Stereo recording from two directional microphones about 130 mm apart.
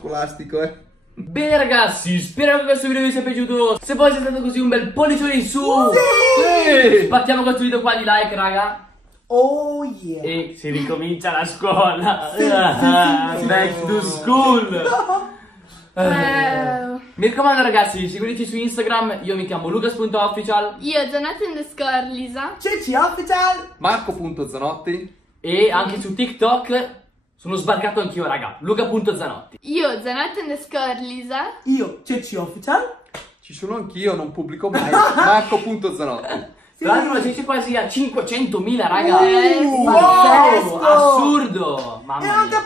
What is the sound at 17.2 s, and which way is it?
A man's voice, 15° left (ahead or behind).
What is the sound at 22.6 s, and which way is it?
Speech, 25° left (ahead or behind).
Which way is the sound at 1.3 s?
10° left (ahead or behind).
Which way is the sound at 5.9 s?
30° left (ahead or behind).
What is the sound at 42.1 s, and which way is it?
Speech, 30° left (ahead or behind).